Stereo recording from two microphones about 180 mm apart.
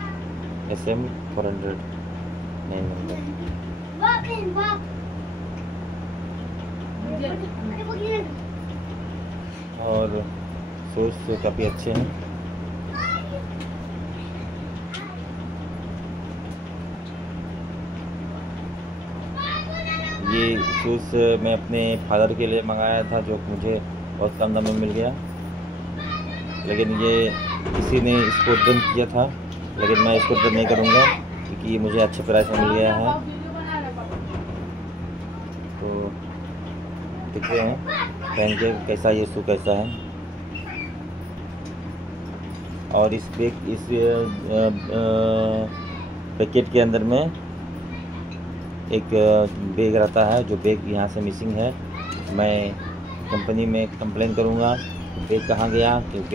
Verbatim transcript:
S M four hundred nine number. Walk in, walk. और shoes काफ़ी अच्छे हैं। ये शूज़ मैं अपने फादर के लिए मंगाया था, जो मुझे बहुत कम दाम में मिल गया, लेकिन ये किसी ने इसको रिटर्न किया था, लेकिन मैं इसको रिटर्न नहीं करूँगा क्योंकि ये मुझे अच्छे प्राइस में मिल गया है। तो देखते हैं पहन के कैसा ये शू कैसा है। और इस बैग इस पैकेट के अंदर में एक बैग रहता है, जो बैग यहाँ से मिसिंग है। मैं कंपनी में कंप्लेन करूँगा बैग कहाँ गया, क्योंकि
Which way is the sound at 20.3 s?
45° right (ahead or behind).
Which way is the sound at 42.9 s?
50° right (ahead or behind).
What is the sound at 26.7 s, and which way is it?
A child's voice, 45° right (ahead or behind).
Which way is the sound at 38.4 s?
45° right (ahead or behind).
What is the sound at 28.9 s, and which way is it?
A child's voice, 45° right (ahead or behind).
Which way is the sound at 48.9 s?
40° right (ahead or behind).